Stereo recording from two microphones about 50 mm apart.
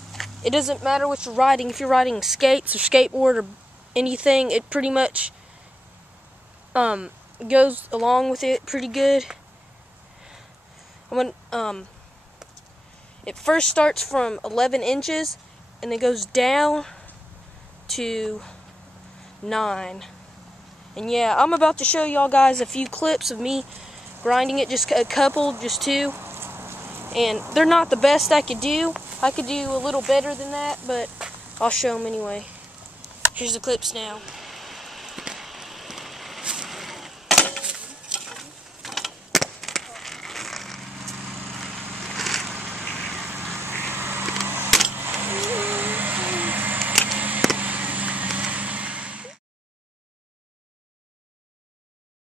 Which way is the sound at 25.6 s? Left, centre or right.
Centre.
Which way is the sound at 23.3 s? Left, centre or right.
Centre.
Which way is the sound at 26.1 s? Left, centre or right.
Right.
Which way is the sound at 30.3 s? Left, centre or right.
Right.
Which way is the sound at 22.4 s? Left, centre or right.
Centre.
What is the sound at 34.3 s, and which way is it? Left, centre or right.
Vehicle, centre.